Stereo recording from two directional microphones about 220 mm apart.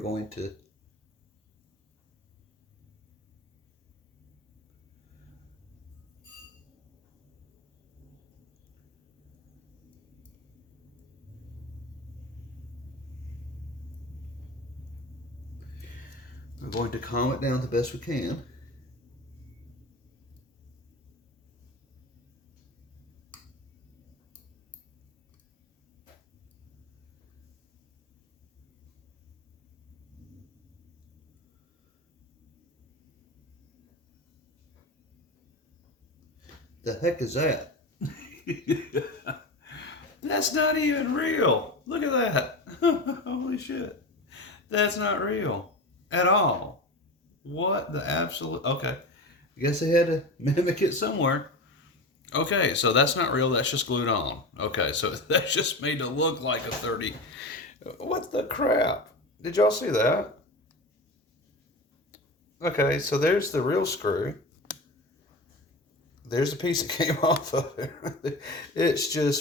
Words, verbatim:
going to we're going to calm it down the best we can. The heck is that? That's not even real. Look at that. Holy shit. That's not real at all. What the absolute... Okay. I guess they had to mimic it somewhere. Okay, so that's not real. That's just glued on. Okay, so that's just made to look like a thirty. What the crap? Did y'all see that? Okay, so there's the real screw. There's a piece that came off of it. It's just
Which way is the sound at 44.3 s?
55° left (ahead or behind).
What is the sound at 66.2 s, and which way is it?
Speech, 20° left (ahead or behind).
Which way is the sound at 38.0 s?
40° left (ahead or behind).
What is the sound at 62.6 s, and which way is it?
Speech, 10° left (ahead or behind).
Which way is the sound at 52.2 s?
55° left (ahead or behind).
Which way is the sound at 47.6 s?
55° left (ahead or behind).